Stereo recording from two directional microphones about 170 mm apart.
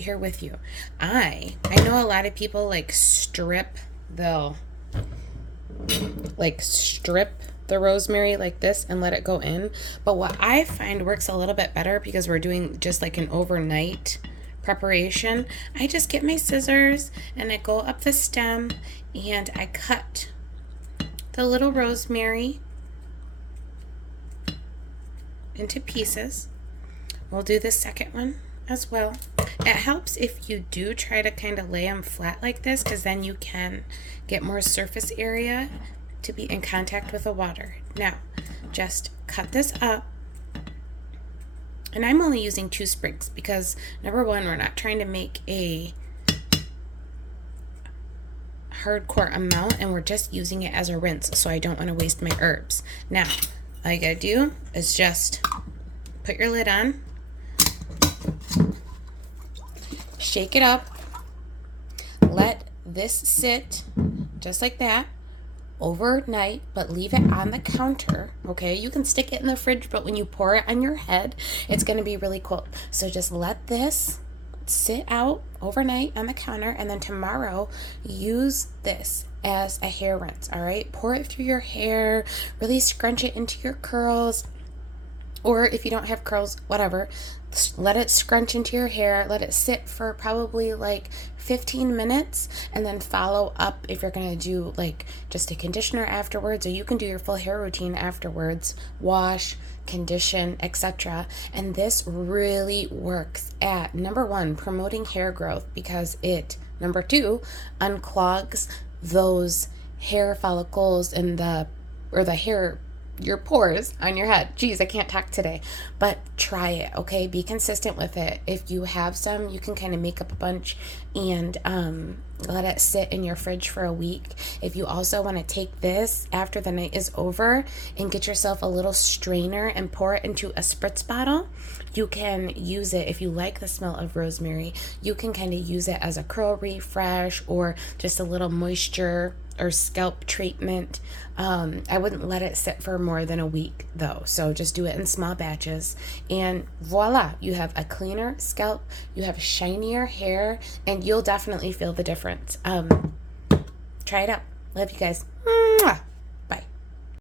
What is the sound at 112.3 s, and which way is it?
A woman's voice, 20° right (ahead or behind).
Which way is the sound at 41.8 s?
50° right (ahead or behind).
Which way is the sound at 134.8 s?
20° right (ahead or behind).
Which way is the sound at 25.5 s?
50° right (ahead or behind).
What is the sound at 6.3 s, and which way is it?
A woman's voice, 25° right (ahead or behind).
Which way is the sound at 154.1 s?
15° right (ahead or behind).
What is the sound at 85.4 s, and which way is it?
Speech, 25° right (ahead or behind).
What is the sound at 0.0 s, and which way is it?
A woman's voice, 55° right (ahead or behind).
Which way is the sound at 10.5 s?
45° right (ahead or behind).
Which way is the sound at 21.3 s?
50° right (ahead or behind).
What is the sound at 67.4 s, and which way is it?
Speech, 25° right (ahead or behind).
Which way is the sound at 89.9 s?
15° right (ahead or behind).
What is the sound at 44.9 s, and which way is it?
Speech, 45° right (ahead or behind).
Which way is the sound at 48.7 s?
50° right (ahead or behind).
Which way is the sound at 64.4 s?
25° right (ahead or behind).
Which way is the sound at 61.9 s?
25° right (ahead or behind).